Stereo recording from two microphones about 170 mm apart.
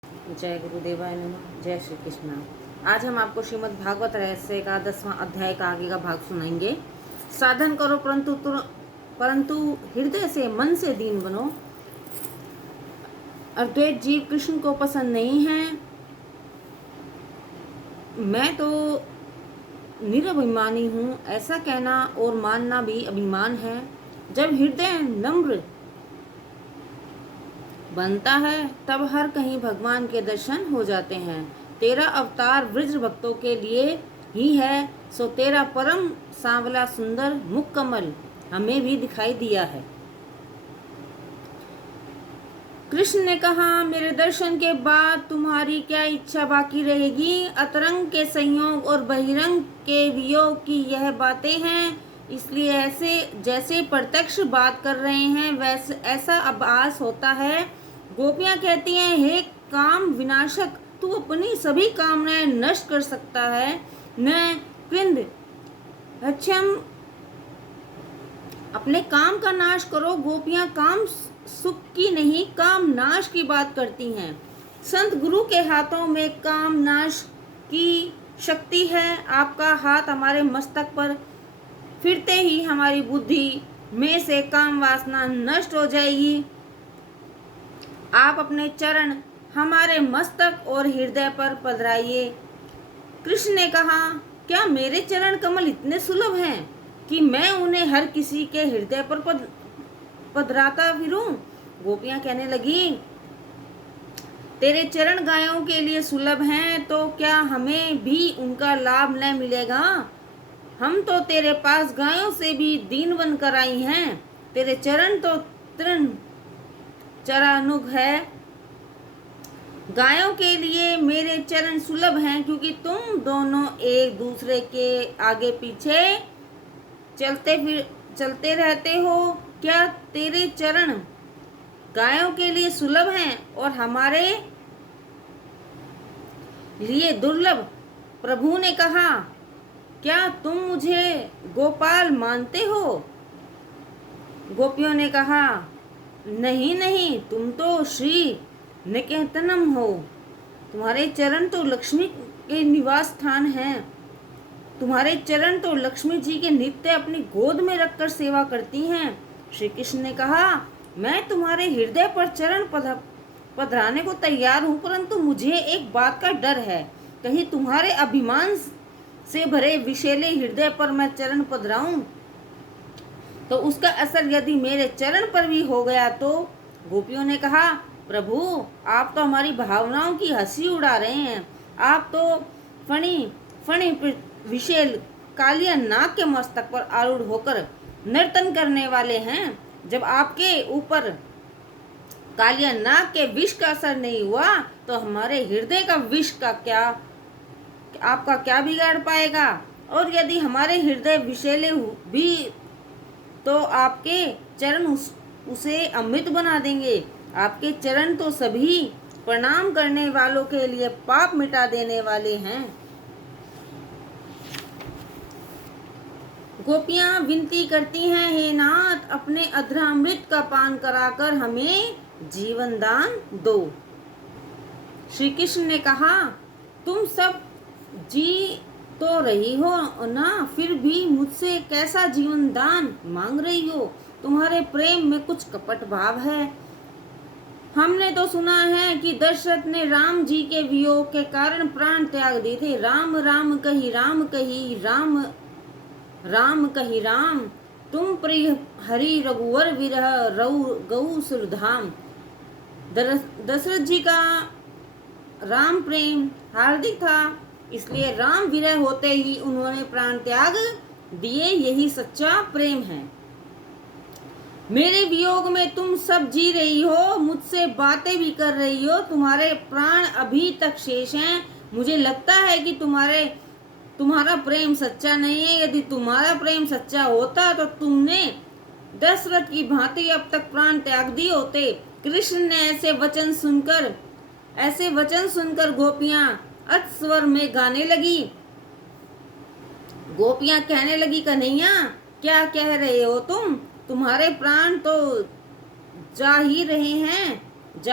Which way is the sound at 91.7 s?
15° right (ahead or behind).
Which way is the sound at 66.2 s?
20° right (ahead or behind).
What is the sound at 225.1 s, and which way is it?
Child singing, 25° right (ahead or behind).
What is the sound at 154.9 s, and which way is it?
A woman's voice, 20° right (ahead or behind).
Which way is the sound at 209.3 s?
15° right (ahead or behind).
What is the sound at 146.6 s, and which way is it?
A woman's voice, 15° right (ahead or behind).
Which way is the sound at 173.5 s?
20° right (ahead or behind).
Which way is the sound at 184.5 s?
20° right (ahead or behind).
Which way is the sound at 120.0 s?
15° right (ahead or behind).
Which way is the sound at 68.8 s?
20° right (ahead or behind).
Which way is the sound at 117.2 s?
15° right (ahead or behind).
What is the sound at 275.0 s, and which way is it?
A woman's voice, 20° right (ahead or behind).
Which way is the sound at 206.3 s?
20° right (ahead or behind).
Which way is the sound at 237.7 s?
25° right (ahead or behind).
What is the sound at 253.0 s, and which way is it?
Speech, 25° right (ahead or behind).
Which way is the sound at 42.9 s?
25° right (ahead or behind).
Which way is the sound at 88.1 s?
15° right (ahead or behind).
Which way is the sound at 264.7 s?
25° right (ahead or behind).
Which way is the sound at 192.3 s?
20° right (ahead or behind).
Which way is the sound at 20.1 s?
20° right (ahead or behind).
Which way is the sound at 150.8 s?
15° right (ahead or behind).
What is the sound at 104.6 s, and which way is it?
A woman's voice, 15° right (ahead or behind).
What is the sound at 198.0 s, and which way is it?
A woman's voice, 20° right (ahead or behind).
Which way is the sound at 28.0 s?
20° right (ahead or behind).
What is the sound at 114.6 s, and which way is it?
Speech, 15° right (ahead or behind).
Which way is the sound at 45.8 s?
20° right (ahead or behind).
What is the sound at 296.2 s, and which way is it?
A woman's voice, 20° right (ahead or behind).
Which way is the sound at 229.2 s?
20° right (ahead or behind).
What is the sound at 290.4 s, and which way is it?
A woman's voice, 25° right (ahead or behind).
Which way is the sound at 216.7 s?
20° right (ahead or behind).